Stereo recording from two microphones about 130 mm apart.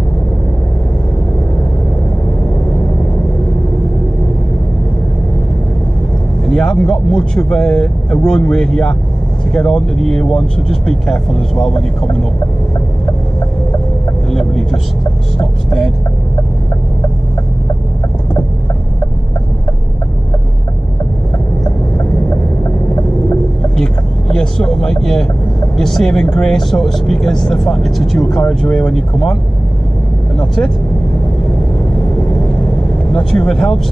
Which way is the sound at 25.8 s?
5° left (ahead or behind).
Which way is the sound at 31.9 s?
10° left (ahead or behind).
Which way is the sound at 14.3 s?
5° left (ahead or behind).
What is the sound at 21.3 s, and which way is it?
Vehicle, 25° left (ahead or behind).